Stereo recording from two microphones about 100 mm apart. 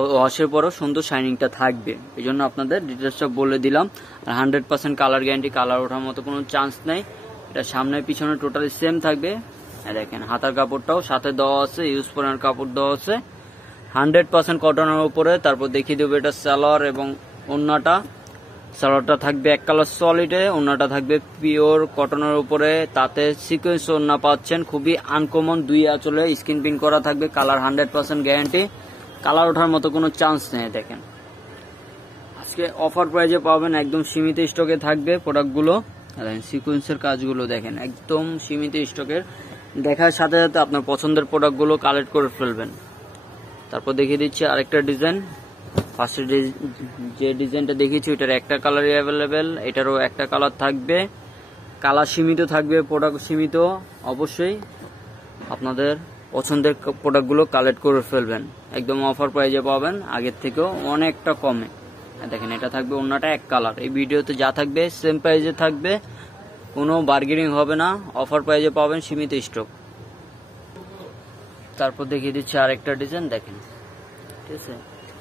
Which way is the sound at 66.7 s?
Centre (ahead or behind).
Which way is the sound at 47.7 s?
35° left (ahead or behind).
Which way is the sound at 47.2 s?
65° left (ahead or behind).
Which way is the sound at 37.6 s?
25° left (ahead or behind).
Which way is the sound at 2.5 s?
5° left (ahead or behind).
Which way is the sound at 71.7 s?
15° left (ahead or behind).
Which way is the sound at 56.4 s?
20° left (ahead or behind).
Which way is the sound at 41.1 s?
10° left (ahead or behind).